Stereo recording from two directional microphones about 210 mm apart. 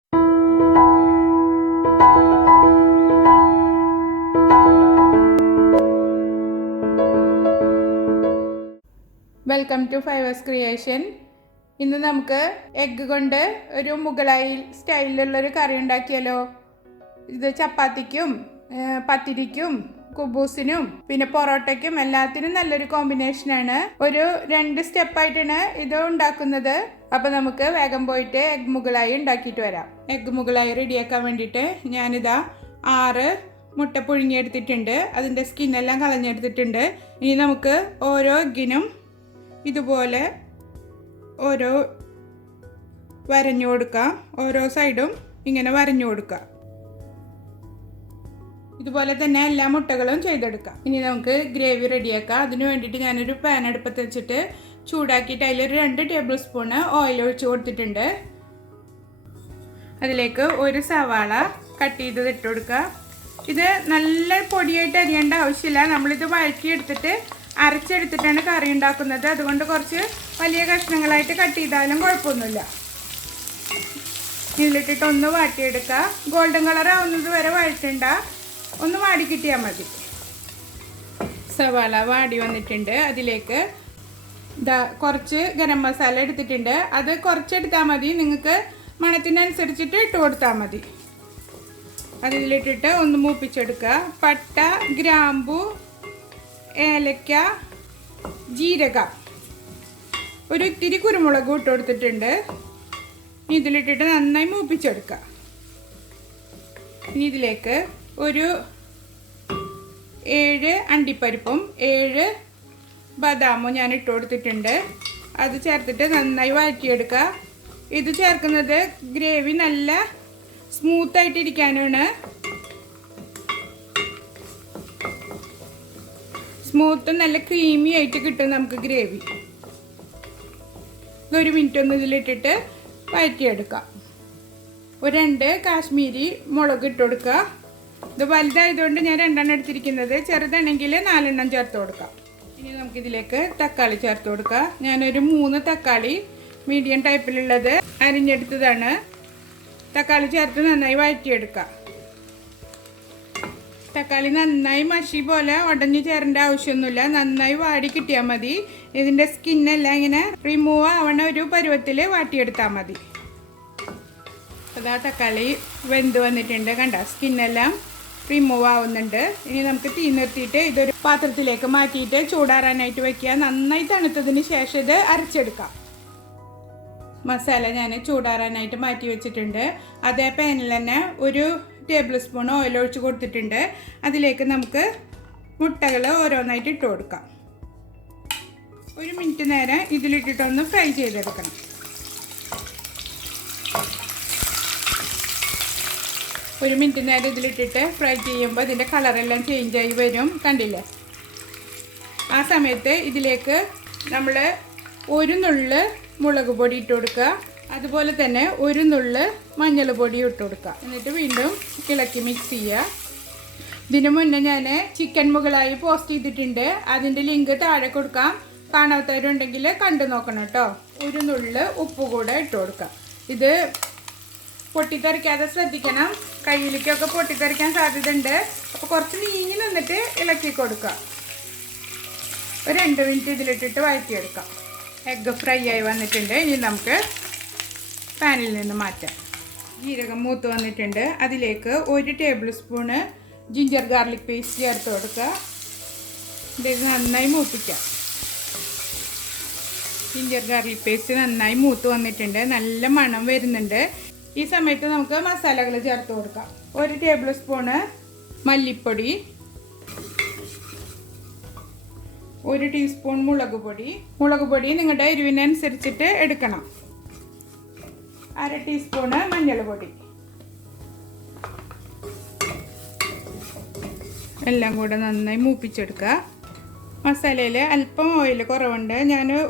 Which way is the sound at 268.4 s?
15° left (ahead or behind).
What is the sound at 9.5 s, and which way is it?
A woman's voice, 15° left (ahead or behind).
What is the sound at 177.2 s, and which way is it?
A woman's voice, 30° left (ahead or behind).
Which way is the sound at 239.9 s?
40° left (ahead or behind).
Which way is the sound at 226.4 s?
10° right (ahead or behind).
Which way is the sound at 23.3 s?
15° left (ahead or behind).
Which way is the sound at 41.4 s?
30° left (ahead or behind).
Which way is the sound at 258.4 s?
25° left (ahead or behind).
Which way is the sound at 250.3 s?
35° left (ahead or behind).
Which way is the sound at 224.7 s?
20° right (ahead or behind).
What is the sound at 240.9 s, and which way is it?
Sizzle, 40° left (ahead or behind).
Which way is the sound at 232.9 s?
15° right (ahead or behind).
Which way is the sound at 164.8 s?
35° left (ahead or behind).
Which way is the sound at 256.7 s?
15° left (ahead or behind).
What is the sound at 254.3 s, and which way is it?
Frying, 30° left (ahead or behind).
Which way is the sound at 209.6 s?
20° right (ahead or behind).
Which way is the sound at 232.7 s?
15° right (ahead or behind).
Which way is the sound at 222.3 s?
20° right (ahead or behind).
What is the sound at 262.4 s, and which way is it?
A woman's voice, 35° left (ahead or behind).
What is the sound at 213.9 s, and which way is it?
A woman's voice, 20° right (ahead or behind).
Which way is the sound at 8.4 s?
25° left (ahead or behind).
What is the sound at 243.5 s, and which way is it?
Frying, 25° left (ahead or behind).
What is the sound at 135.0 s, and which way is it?
A woman's voice, 25° right (ahead or behind).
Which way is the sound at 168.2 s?
35° left (ahead or behind).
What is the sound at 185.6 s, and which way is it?
Frying, 30° left (ahead or behind).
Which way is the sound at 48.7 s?
25° left (ahead or behind).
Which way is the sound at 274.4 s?
40° left (ahead or behind).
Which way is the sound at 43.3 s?
30° left (ahead or behind).